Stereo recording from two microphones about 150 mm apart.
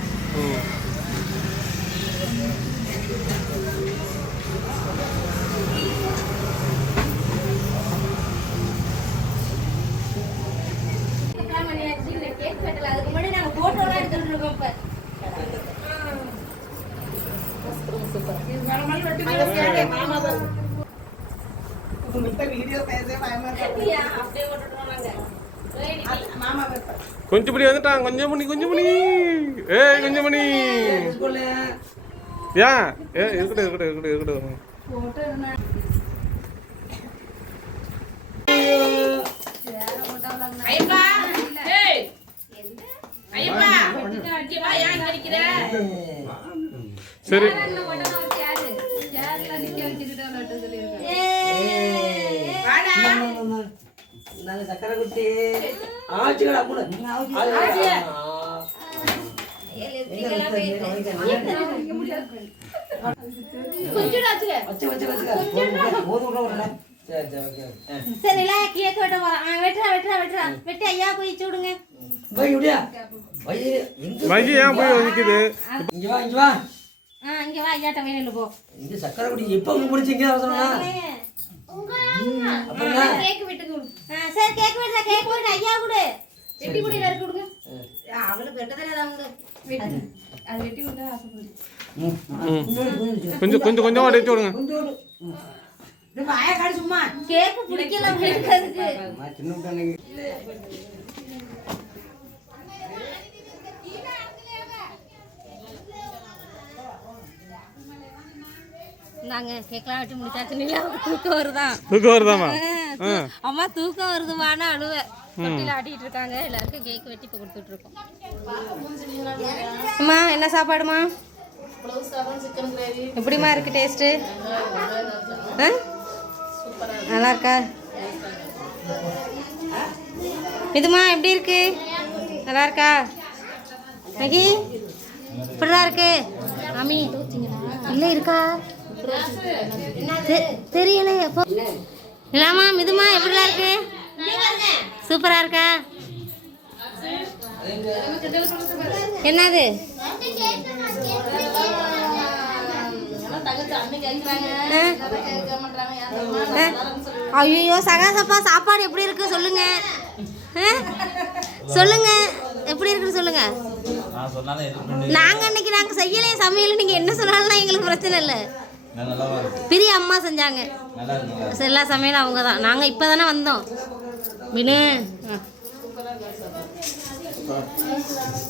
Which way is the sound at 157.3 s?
20° right (ahead or behind).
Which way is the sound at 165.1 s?
10° right (ahead or behind).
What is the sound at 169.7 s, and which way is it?
A woman's voice, 10° right (ahead or behind).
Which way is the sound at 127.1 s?
20° right (ahead or behind).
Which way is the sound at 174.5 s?
40° right (ahead or behind).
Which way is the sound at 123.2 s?
20° right (ahead or behind).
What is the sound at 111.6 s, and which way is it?
Speech, 10° right (ahead or behind).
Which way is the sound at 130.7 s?
Centre (ahead or behind).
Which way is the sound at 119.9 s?
25° right (ahead or behind).